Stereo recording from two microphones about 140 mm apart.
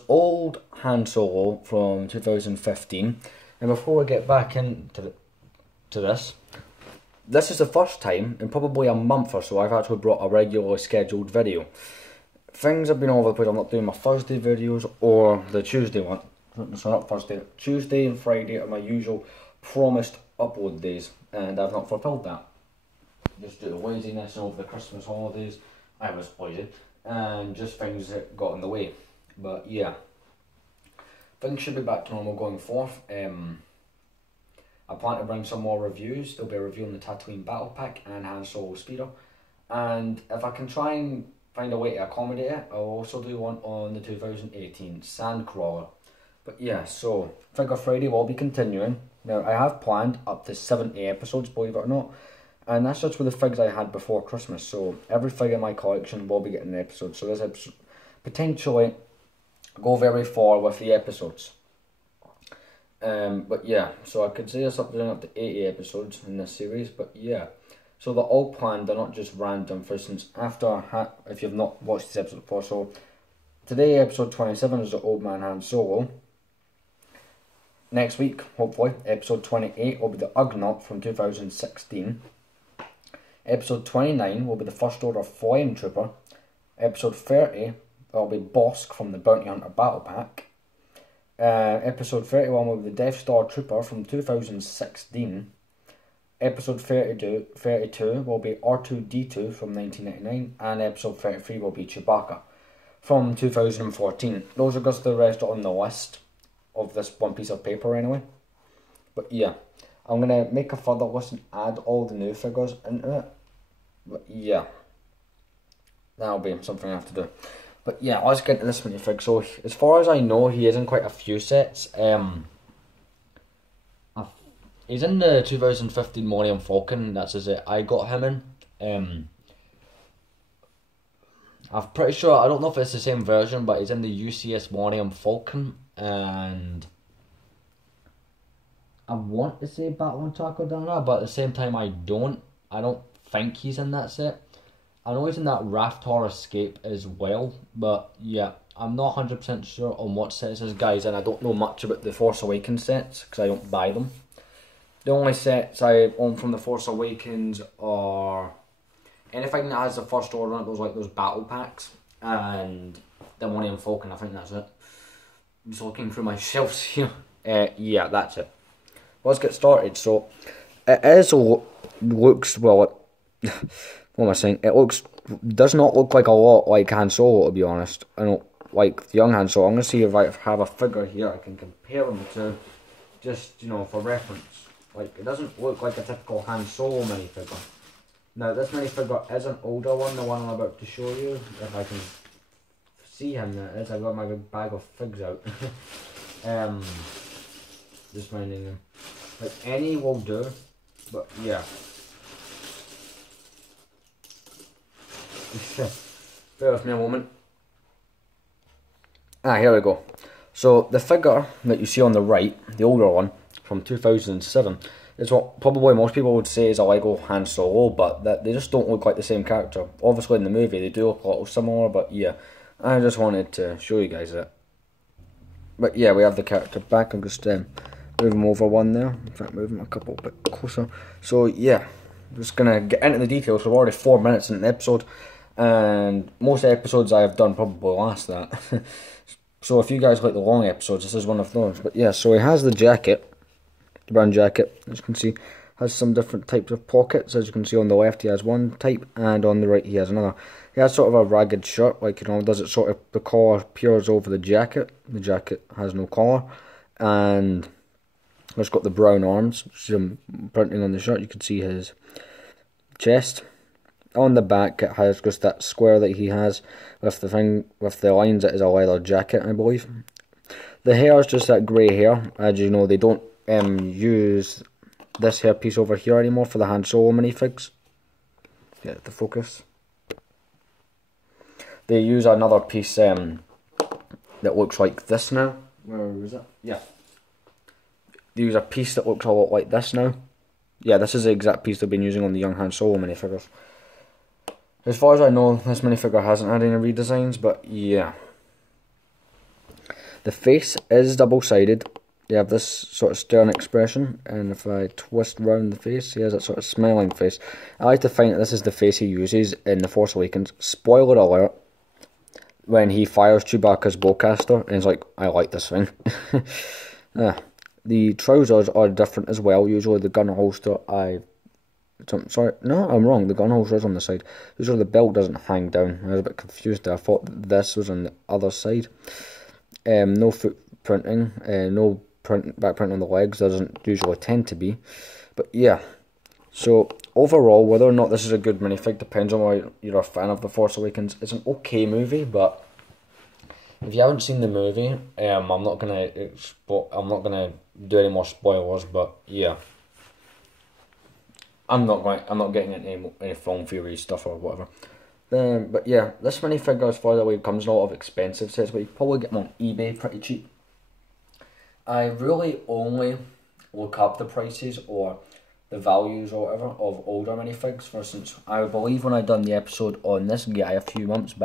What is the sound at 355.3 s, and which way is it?
Speech, 5° left (ahead or behind).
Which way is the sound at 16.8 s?
10° left (ahead or behind).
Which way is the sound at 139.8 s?
30° right (ahead or behind).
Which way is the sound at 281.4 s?
10° left (ahead or behind).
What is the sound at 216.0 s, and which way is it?
Speech, centre (ahead or behind).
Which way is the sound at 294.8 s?
20° left (ahead or behind).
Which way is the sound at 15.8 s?
25° left (ahead or behind).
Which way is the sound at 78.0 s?
15° left (ahead or behind).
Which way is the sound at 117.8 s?
30° left (ahead or behind).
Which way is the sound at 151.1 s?
25° right (ahead or behind).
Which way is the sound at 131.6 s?
55° right (ahead or behind).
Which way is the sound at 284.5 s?
15° left (ahead or behind).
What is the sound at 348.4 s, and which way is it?
Speech, 40° right (ahead or behind).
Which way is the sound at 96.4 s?
15° left (ahead or behind).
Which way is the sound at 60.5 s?
5° left (ahead or behind).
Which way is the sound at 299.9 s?
5° right (ahead or behind).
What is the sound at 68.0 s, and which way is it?
Speech, 10° left (ahead or behind).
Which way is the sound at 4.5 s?
45° right (ahead or behind).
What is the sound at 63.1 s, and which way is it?
Speech, 5° left (ahead or behind).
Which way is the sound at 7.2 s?
20° left (ahead or behind).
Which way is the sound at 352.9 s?
15° left (ahead or behind).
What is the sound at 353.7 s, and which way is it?
Speech, 25° left (ahead or behind).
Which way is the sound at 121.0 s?
35° right (ahead or behind).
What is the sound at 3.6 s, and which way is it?
Speech, 5° right (ahead or behind).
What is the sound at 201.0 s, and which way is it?
Speech, centre (ahead or behind).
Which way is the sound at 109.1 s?
Centre (ahead or behind).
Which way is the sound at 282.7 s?
15° left (ahead or behind).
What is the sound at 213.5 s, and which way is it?
Speech, 30° right (ahead or behind).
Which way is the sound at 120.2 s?
5° right (ahead or behind).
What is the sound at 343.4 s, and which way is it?
Speech, 50° right (ahead or behind).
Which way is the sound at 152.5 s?
15° left (ahead or behind).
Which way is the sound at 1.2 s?
15° left (ahead or behind).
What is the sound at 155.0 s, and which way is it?
Speech, 20° left (ahead or behind).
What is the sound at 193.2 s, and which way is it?
Speech, 20° left (ahead or behind).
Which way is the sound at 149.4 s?
55° right (ahead or behind).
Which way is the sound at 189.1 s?
20° left (ahead or behind).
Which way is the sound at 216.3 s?
20° left (ahead or behind).